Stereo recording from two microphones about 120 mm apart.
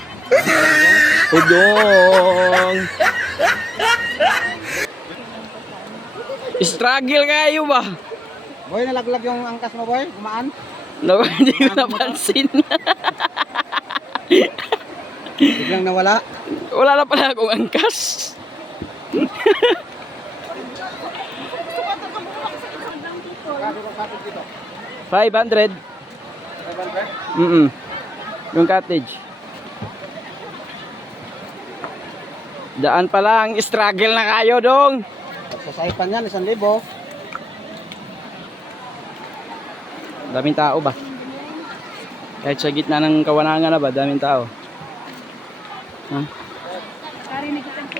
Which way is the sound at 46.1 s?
10° left (ahead or behind).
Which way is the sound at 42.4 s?
5° right (ahead or behind).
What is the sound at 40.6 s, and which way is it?
Speech, 25° right (ahead or behind).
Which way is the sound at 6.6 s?
5° right (ahead or behind).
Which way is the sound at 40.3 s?
10° right (ahead or behind).